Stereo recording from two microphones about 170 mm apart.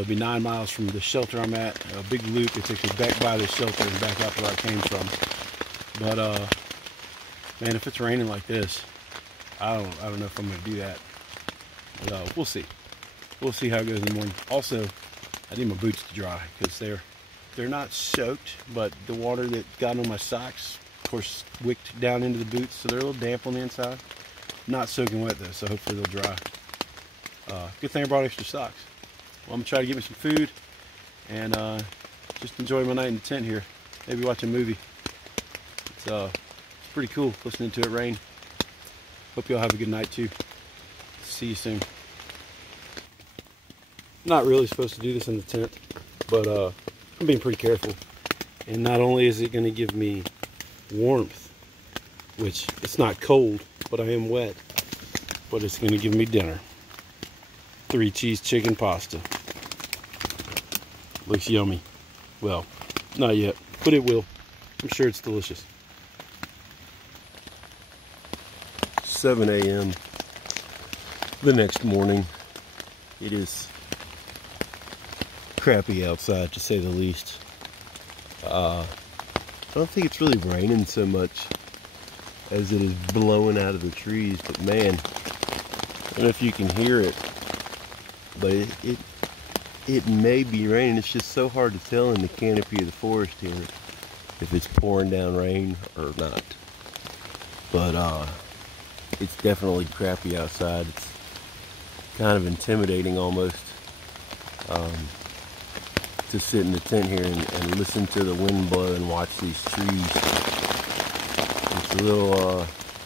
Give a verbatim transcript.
It'll be nine miles from the shelter I'm at. A big loop. It takes me back by the shelter and back up where I came from. But uh, man, if it's raining like this, I don't I don't know if I'm gonna do that. But uh, we'll see. We'll see how it goes in the morning. Also, I need my boots to dry because they're they're not soaked, but the water that got on my socks, of course, wicked down into the boots, so they're a little damp on the inside. Not soaking wet though, so hopefully they'll dry. Uh, good thing I brought extra socks. Well, I'm gonna try to get me some food and uh, just enjoy my night in the tent here. Maybe watch a movie. It's uh, it's pretty cool listening to it rain. Hope y'all have a good night too. See you soon. Not really supposed to do this in the tent, but uh, I'm being pretty careful. And not only is it going to give me warmth, which it's not cold, but I am wet, but it's going to give me dinner. Three cheese chicken pasta. Looks yummy. Well, not yet, but it will. I'm sure it's delicious. seven A M the next morning. It is crappy outside, to say the least. Uh, I don't think it's really raining so much as it is blowing out of the trees, but man, I don't know if you can hear it, but it, it, it may be raining. It's just so hard to tell in the canopy of the forest here if it's pouring down rain or not. But uh, it's definitely crappy outside. It's kind of intimidating almost. Um, to sit in the tent here and, and listen to the wind blow and watch these trees. It's a little, uh,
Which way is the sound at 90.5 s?
60° left (ahead or behind).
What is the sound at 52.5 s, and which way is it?
Speech, centre (ahead or behind).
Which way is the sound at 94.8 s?
50° left (ahead or behind).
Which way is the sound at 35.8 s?
5° right (ahead or behind).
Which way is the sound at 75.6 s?
60° left (ahead or behind).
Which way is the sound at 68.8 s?
10° left (ahead or behind).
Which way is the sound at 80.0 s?
65° left (ahead or behind).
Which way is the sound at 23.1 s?
10° right (ahead or behind).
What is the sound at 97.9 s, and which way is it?
Speech, 20° left (ahead or behind).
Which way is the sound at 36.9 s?
10° right (ahead or behind).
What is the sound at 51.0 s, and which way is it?
Speech, centre (ahead or behind).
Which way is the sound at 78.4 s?
35° left (ahead or behind).